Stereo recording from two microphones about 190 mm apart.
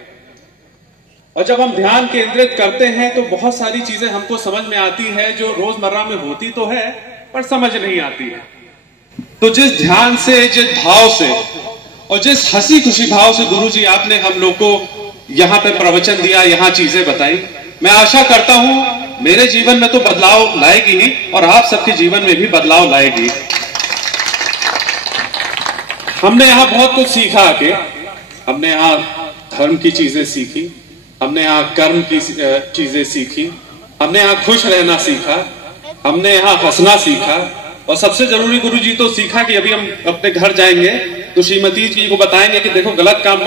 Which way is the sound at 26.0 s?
10° right (ahead or behind).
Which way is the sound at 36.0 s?
20° right (ahead or behind).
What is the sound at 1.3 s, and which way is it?
A man's voice, 45° right (ahead or behind).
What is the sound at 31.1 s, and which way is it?
A man's voice, 20° right (ahead or behind).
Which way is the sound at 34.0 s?
20° right (ahead or behind).